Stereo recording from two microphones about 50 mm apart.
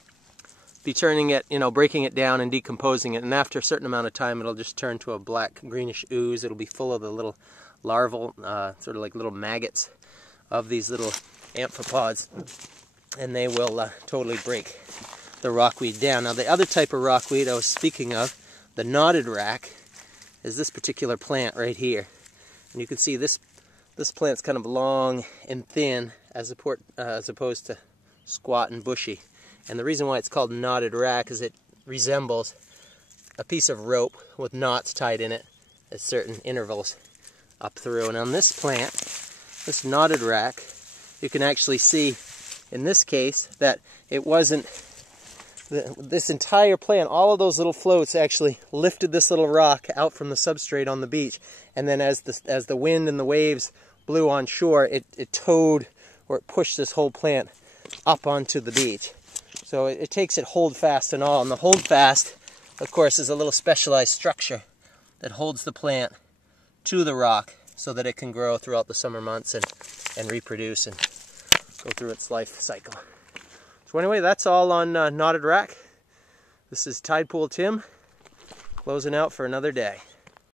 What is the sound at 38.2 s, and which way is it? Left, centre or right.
Speech, right.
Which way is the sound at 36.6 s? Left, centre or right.
Right.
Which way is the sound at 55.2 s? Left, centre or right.
Right.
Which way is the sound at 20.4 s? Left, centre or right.
Right.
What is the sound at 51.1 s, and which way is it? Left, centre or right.
Speech, right.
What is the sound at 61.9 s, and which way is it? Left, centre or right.
Speech, centre.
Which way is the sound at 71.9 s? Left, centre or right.
Right.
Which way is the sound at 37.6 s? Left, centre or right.
Centre.